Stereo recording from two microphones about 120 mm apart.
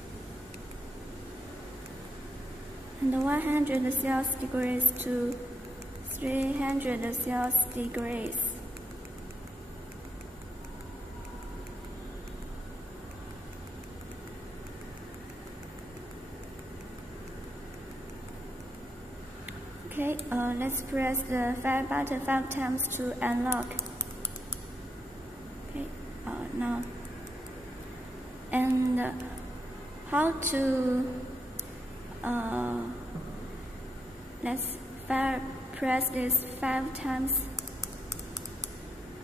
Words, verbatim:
and one hundred Celsius degrees to three hundred Celsius degrees. Okay, uh, let's press the fire button five times to unlock. Okay, uh, now, and uh, how to uh, let's fire press this five times.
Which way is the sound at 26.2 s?
10° right (ahead or behind).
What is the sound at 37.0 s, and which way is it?
A woman's voice, 5° right (ahead or behind).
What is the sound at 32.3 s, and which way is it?
Humming, 15° right (ahead or behind).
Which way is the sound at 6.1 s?
15° right (ahead or behind).